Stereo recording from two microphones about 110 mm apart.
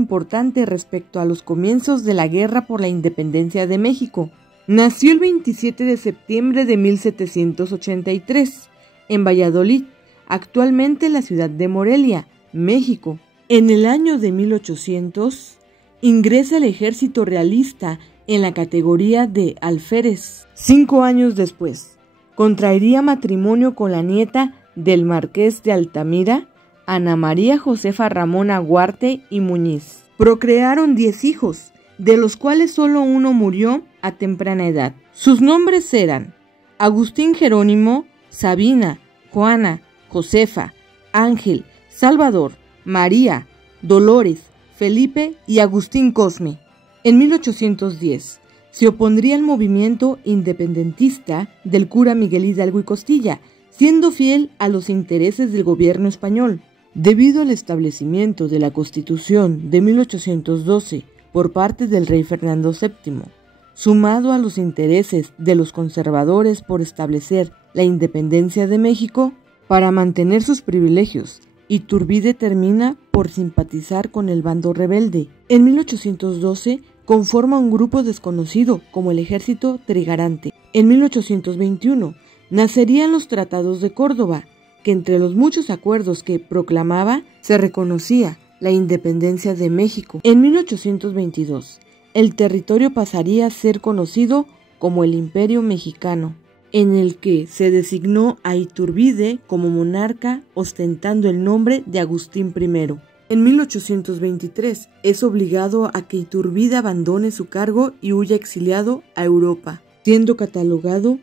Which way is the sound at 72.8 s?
65° right (ahead or behind).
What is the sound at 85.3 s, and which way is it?
Speech, 45° right (ahead or behind).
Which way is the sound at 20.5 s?
20° right (ahead or behind).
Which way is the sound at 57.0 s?
45° right (ahead or behind).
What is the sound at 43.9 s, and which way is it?
Speech, 50° right (ahead or behind).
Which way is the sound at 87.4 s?
35° right (ahead or behind).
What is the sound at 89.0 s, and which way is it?
Speech, 35° right (ahead or behind).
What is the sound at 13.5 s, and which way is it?
A woman's voice, 65° right (ahead or behind).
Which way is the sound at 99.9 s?
65° right (ahead or behind).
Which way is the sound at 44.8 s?
40° right (ahead or behind).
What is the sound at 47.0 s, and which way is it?
Speech, 45° right (ahead or behind).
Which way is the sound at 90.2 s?
45° right (ahead or behind).